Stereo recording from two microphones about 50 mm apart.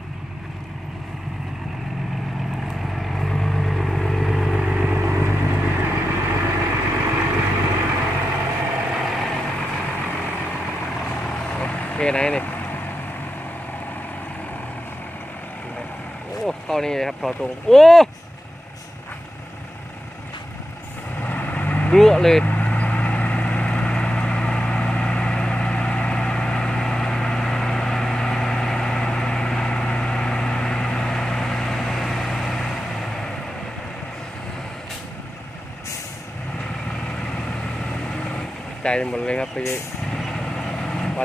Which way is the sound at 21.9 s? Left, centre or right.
Centre.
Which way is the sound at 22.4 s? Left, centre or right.
Left.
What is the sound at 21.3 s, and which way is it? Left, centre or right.
Vehicle, left.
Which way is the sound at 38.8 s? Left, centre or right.
Centre.